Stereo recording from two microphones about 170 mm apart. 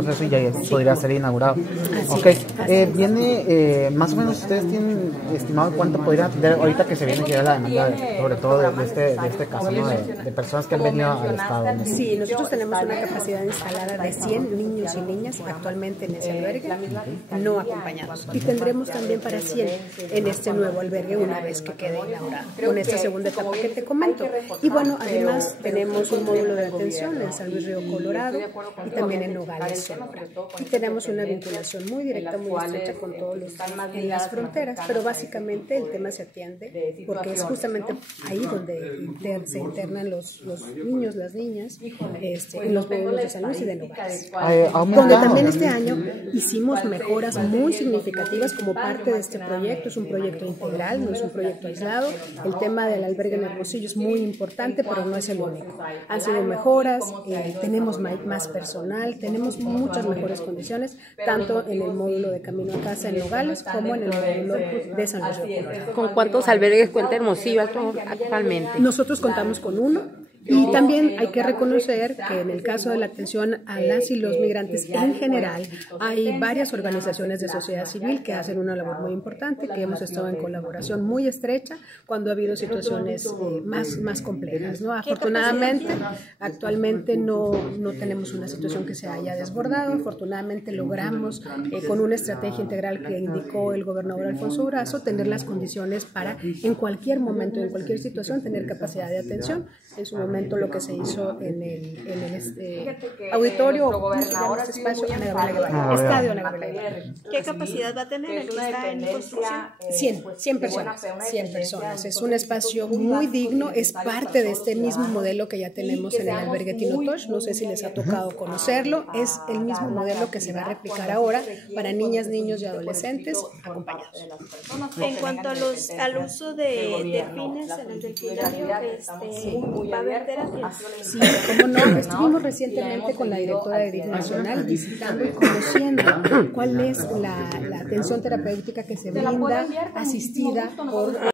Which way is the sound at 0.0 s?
15° left (ahead or behind).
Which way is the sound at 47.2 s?
10° left (ahead or behind).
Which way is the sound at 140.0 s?
20° left (ahead or behind).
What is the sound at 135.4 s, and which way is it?
Speech, 20° right (ahead or behind).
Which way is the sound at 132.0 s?
10° left (ahead or behind).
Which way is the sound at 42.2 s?
20° left (ahead or behind).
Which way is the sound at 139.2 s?
5° left (ahead or behind).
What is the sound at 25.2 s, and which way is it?
A woman's voice, 10° left (ahead or behind).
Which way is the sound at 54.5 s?
15° left (ahead or behind).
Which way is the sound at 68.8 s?
10° left (ahead or behind).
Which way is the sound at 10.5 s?
10° left (ahead or behind).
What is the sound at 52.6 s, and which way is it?
A woman's voice, 20° left (ahead or behind).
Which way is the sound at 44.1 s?
25° left (ahead or behind).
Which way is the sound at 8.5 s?
15° left (ahead or behind).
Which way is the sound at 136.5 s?
10° left (ahead or behind).